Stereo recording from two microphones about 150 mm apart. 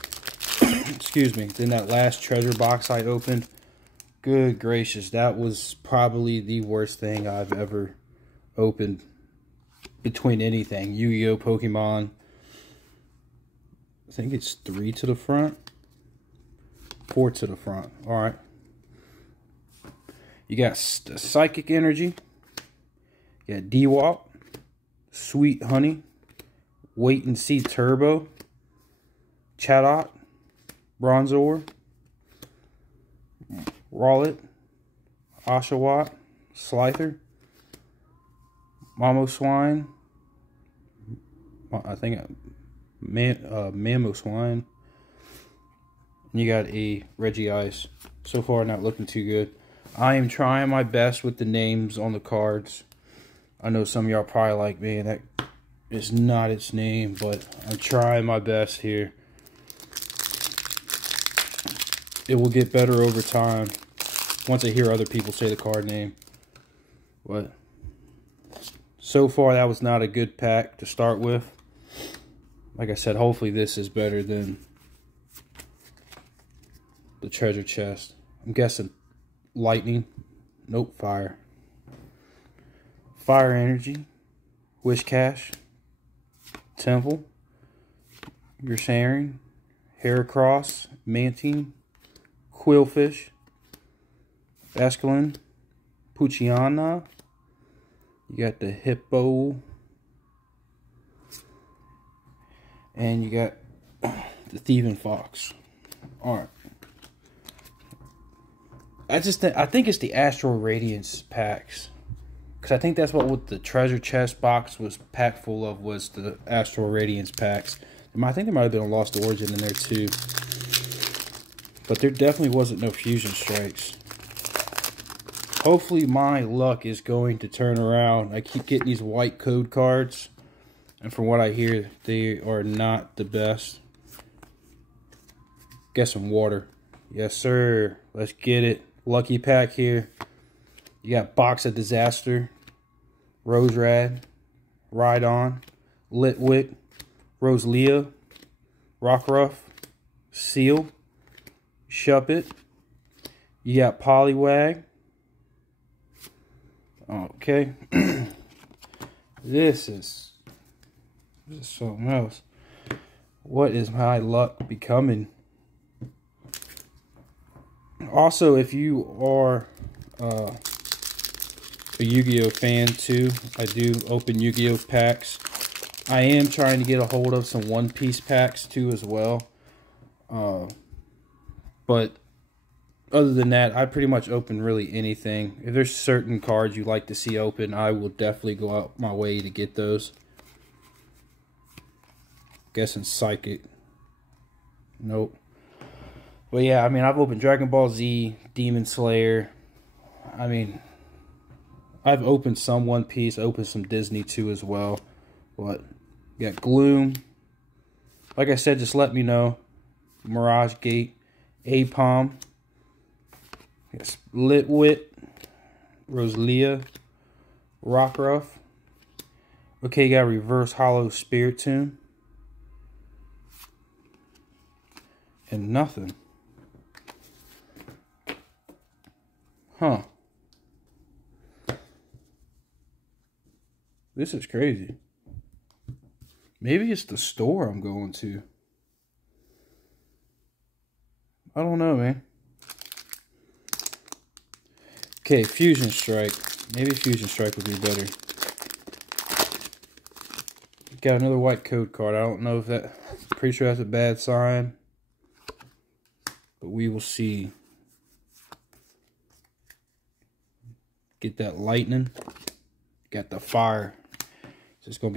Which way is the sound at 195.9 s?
5° left (ahead or behind).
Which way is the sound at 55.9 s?
35° right (ahead or behind).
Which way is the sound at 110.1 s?
15° left (ahead or behind).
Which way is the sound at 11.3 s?
15° right (ahead or behind).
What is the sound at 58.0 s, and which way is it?
Speech, 5° right (ahead or behind).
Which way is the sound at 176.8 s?
25° right (ahead or behind).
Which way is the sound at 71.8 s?
30° left (ahead or behind).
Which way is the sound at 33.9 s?
15° right (ahead or behind).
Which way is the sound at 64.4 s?
40° right (ahead or behind).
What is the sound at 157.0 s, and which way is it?
Speech, 15° right (ahead or behind).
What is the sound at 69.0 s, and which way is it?
Speech, 35° right (ahead or behind).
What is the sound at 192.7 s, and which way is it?
Speech, 35° right (ahead or behind).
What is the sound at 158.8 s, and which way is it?
Shuffling cards, 30° left (ahead or behind).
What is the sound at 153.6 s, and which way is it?
Speech, 15° right (ahead or behind).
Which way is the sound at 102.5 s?
15° right (ahead or behind).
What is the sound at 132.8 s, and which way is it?
Speech, 40° right (ahead or behind).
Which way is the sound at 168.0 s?
25° right (ahead or behind).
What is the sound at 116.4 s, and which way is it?
Speech, 25° right (ahead or behind).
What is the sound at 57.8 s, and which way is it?
Speech, 25° right (ahead or behind).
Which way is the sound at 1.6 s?
45° right (ahead or behind).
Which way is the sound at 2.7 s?
20° right (ahead or behind).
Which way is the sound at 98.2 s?
20° right (ahead or behind).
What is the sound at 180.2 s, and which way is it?
Speech, 40° left (ahead or behind).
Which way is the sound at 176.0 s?
40° right (ahead or behind).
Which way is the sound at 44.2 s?
20° right (ahead or behind).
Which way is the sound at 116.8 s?
40° right (ahead or behind).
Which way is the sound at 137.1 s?
25° right (ahead or behind).